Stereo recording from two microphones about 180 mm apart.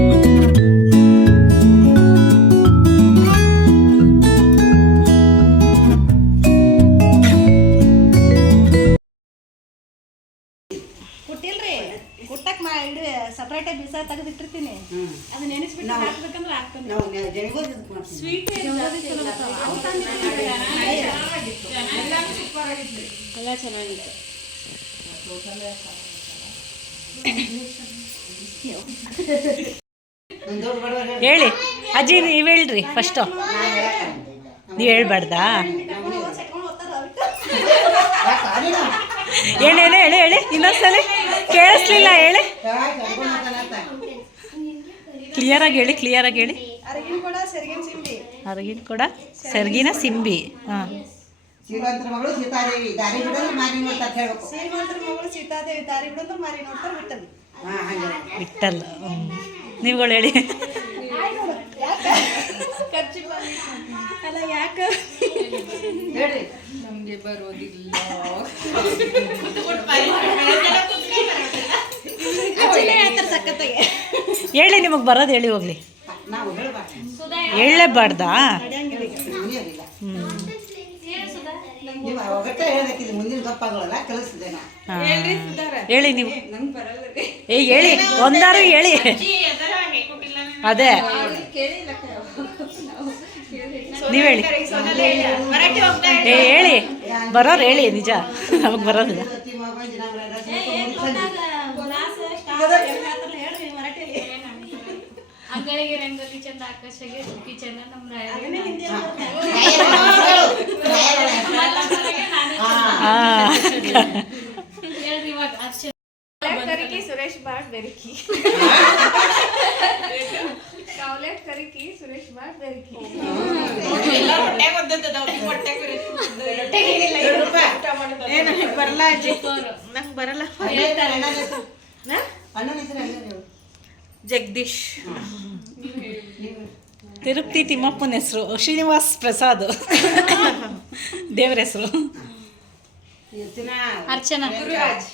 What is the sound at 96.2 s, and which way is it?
A woman's voice, 5° right (ahead or behind).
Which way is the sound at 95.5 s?
90° right.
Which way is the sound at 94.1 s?
Centre (ahead or behind).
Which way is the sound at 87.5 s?
10° right (ahead or behind).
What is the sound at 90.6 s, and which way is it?
A woman's voice, 5° right (ahead or behind).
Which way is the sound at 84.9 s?
15° right (ahead or behind).